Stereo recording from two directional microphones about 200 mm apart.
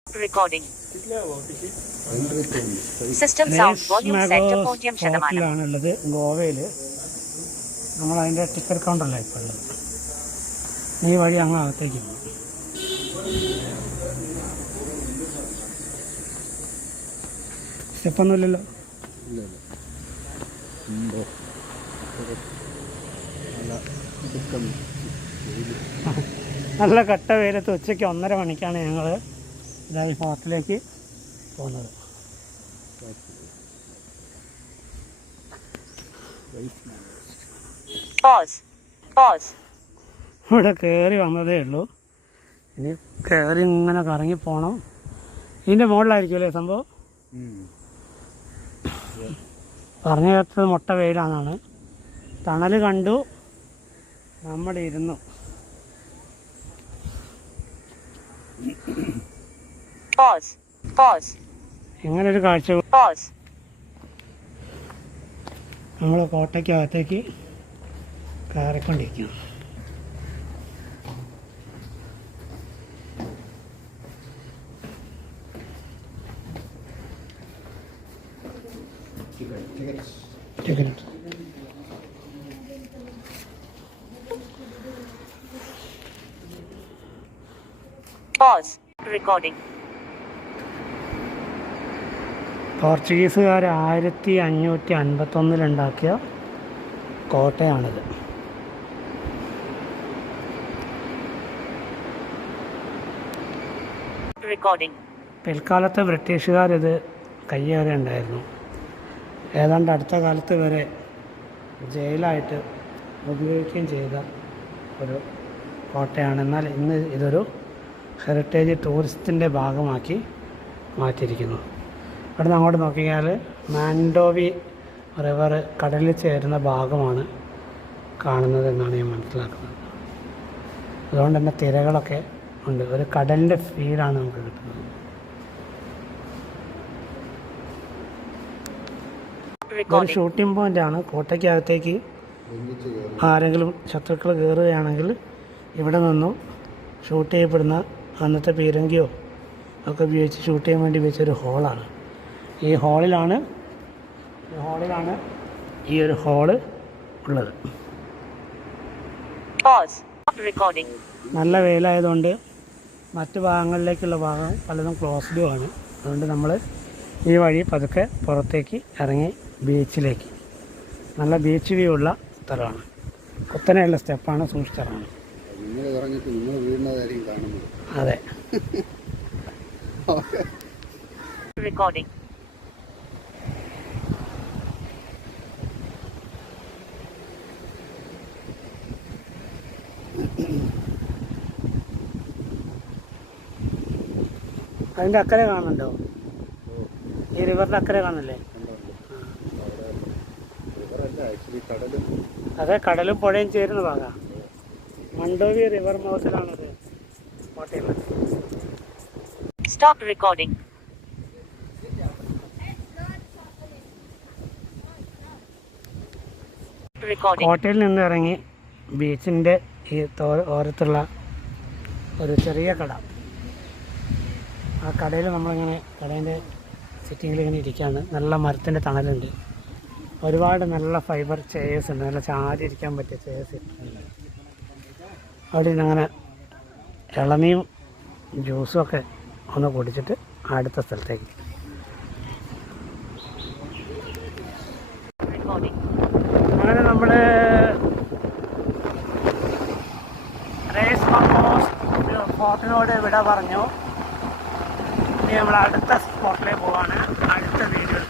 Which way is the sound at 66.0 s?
40° right (ahead or behind).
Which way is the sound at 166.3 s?
15° left (ahead or behind).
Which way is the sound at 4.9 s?
5° right (ahead or behind).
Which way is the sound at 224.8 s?
15° right (ahead or behind).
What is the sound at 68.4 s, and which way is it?
Speech, 40° right (ahead or behind).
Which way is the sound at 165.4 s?
35° right (ahead or behind).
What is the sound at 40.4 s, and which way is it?
Speech, 20° left (ahead or behind).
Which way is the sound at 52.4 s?
15° right (ahead or behind).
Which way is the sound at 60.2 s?
10° right (ahead or behind).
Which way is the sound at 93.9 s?
5° right (ahead or behind).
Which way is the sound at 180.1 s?
45° right (ahead or behind).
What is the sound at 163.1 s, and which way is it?
Speech, 20° right (ahead or behind).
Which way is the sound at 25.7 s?
55° right (ahead or behind).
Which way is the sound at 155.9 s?
Centre (ahead or behind).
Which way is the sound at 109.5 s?
5° right (ahead or behind).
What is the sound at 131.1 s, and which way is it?
Speech, 10° left (ahead or behind).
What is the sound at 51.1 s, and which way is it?
Speech, 15° right (ahead or behind).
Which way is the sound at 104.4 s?
Centre (ahead or behind).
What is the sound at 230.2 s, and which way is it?
Speech, 20° right (ahead or behind).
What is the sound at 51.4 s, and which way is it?
Speech, 30° right (ahead or behind).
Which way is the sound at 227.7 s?
25° right (ahead or behind).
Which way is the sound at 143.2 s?
30° right (ahead or behind).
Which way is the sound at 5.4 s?
40° right (ahead or behind).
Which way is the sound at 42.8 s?
15° right (ahead or behind).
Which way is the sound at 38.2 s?
5° right (ahead or behind).